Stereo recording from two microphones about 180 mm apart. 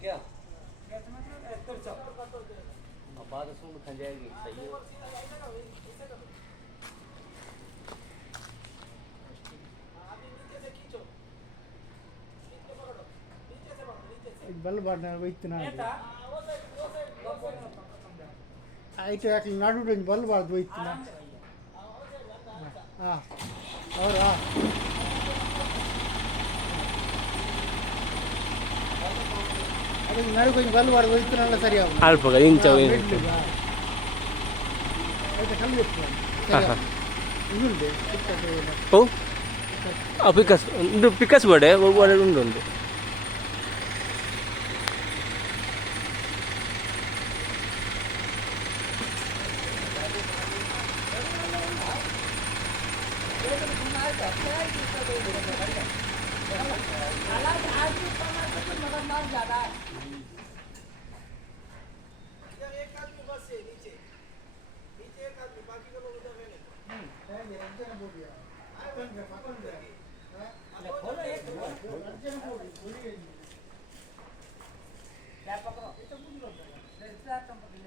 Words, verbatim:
क्या बात सुन खा जाएगी सही है। बल बढ़ना इतना आई तो एक नाडू रेंज बल बढ़ दो इतना हाँ और हाँ अरे नाडू कोई बल बढ़ दो इतना ना सरिया अल्प का इंच हो इंच ऐसे खाली हाँ हाँ इन्हों दे ओ अब पिकस इन्हों पिकस बड़े वो वाले इन्हों दे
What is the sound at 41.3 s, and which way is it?
Speech, centre (ahead or behind).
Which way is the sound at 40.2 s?
25° left (ahead or behind).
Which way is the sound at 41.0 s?
10° left (ahead or behind).